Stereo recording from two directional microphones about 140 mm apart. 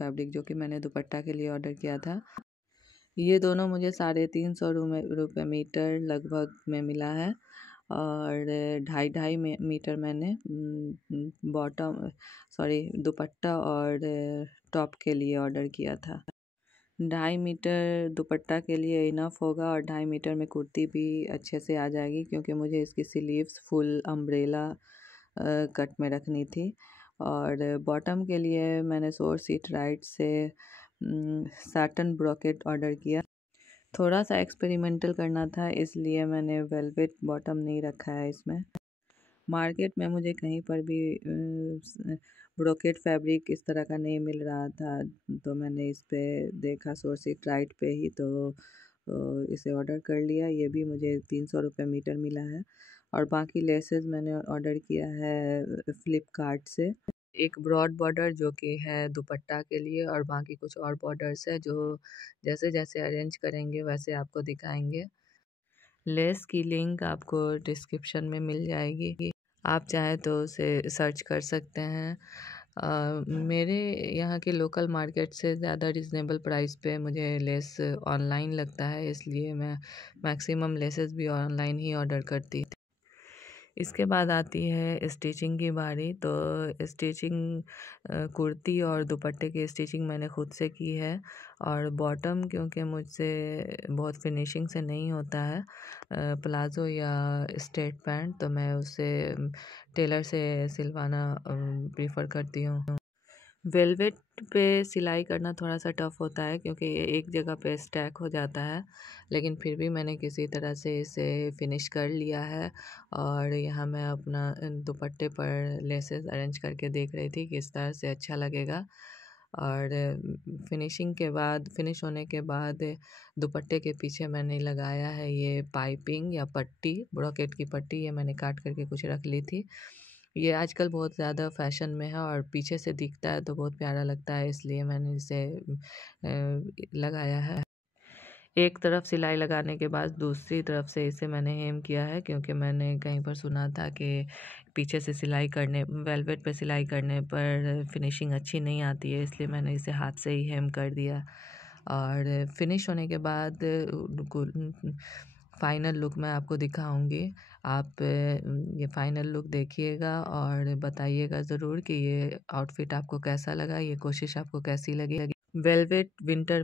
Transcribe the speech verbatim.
Fabric जो कि मैंने दुपट्टा के लिए ऑर्डर किया था। ये दोनों मुझे साढ़े तीन सौ रुपये मीटर लगभग में मिला है और ढाई ढाई मीटर मैंने बॉटम सॉरी दुपट्टा और टॉप के लिए ऑर्डर किया था। ढाई मीटर दुपट्टा के लिए इनफ होगा और ढाई मीटर में कुर्ती भी अच्छे से आ जाएगी, क्योंकि मुझे इसकी स्लीव्स फुल अम्ब्रेला कट में रखनी थी। और बॉटम के लिए मैंने सोर्स सीट राइट से सैटन ब्रोकेट ऑर्डर किया। थोड़ा सा एक्सपेरिमेंटल करना था, इसलिए मैंने वेलवेट बॉटम नहीं रखा है इसमें। मार्केट में मुझे कहीं पर भी ब्रोकेट फैब्रिक इस तरह का नहीं मिल रहा था, तो मैंने इस पे देखा सोर्स सीट राइट पे ही, तो इसे ऑर्डर कर लिया। ये भी मुझे तीन सौ रुपये मीटर मिला है। और बाकी लेसेस मैंने ऑर्डर किया है फ्लिपकार्ट से। एक ब्रॉड बॉर्डर जो कि है दुपट्टा के लिए, और बाकी कुछ और बॉर्डर्स है जो जैसे जैसे अरेंज करेंगे वैसे आपको दिखाएंगे। लेस की लिंक आपको डिस्क्रिप्शन में मिल जाएगी, आप चाहे तो उसे सर्च कर सकते हैं। आ, मेरे यहाँ के लोकल मार्केट से ज़्यादा रिजनेबल प्राइस पे मुझे लेस ऑनलाइन लगता है, इसलिए मैं मैक्सिमम लेसेस भी ऑनलाइन ही ऑर्डर करती थी। इसके बाद आती है स्टिचिंग की बारी। तो स्टिचिंग कुर्ती और दुपट्टे की स्टिचिंग मैंने खुद से की है, और बॉटम क्योंकि मुझसे बहुत फिनिशिंग से नहीं होता है प्लाज़ो या स्ट्रेट पैंट, तो मैं उसे टेलर से सिलवाना प्रीफर करती हूँ। वेलवेट पे सिलाई करना थोड़ा सा टफ़ होता है, क्योंकि ये एक जगह पे स्टैक हो जाता है, लेकिन फिर भी मैंने किसी तरह से इसे फिनिश कर लिया है। और यहाँ मैं अपना दुपट्टे पर लेसेस अरेंज करके देख रही थी किस तरह से अच्छा लगेगा। और फिनिशिंग के बाद फिनिश होने के बाद दुपट्टे के पीछे मैंने लगाया है ये पाइपिंग या पट्टी, ब्रोकेट की पट्टी, ये मैंने काट करके कुछ रख ली थी। ये आजकल बहुत ज़्यादा फैशन में है और पीछे से दिखता है तो बहुत प्यारा लगता है, इसलिए मैंने इसे लगाया है। एक तरफ सिलाई लगाने के बाद दूसरी तरफ से इसे मैंने हेम किया है, क्योंकि मैंने कहीं पर सुना था कि पीछे से सिलाई करने वेलवेट पे सिलाई करने पर फिनिशिंग अच्छी नहीं आती है, इसलिए मैंने इसे हाथ से ही हेम कर दिया। और फिनिश होने के बाद फ़ाइनल लुक मैं आपको दिखाऊंगी। आप ये फ़ाइनल लुक देखिएगा और बताइएगा ज़रूर कि ये आउटफिट आपको कैसा लगा, ये कोशिश आपको कैसी लगी। Velvet winter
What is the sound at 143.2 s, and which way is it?
Speech, 40° left (ahead or behind).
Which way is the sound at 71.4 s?
25° left (ahead or behind).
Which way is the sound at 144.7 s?
15° left (ahead or behind).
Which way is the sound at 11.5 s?
20° left (ahead or behind).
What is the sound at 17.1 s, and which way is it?
Speech, 10° left (ahead or behind).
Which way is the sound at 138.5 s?
15° left (ahead or behind).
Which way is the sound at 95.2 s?
25° left (ahead or behind).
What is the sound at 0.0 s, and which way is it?
Speech, 20° left (ahead or behind).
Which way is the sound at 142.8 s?
25° left (ahead or behind).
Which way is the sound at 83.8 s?
20° left (ahead or behind).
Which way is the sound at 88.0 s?
20° left (ahead or behind).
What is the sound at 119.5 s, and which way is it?
Speech, 20° left (ahead or behind).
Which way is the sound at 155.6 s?
25° left (ahead or behind).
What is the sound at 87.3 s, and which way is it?
Speech, 10° left (ahead or behind).